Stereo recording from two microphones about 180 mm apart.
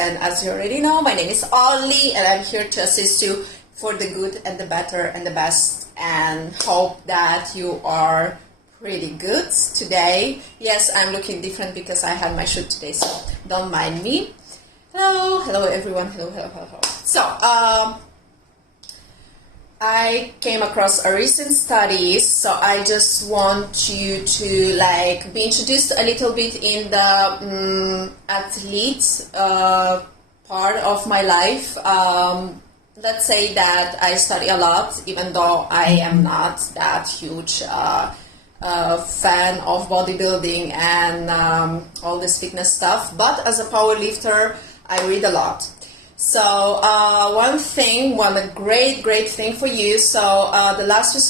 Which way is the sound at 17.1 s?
10° right (ahead or behind).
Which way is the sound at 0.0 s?
15° right (ahead or behind).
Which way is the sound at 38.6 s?
15° right (ahead or behind).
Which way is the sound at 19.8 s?
15° right (ahead or behind).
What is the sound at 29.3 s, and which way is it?
A woman's voice, 15° right (ahead or behind).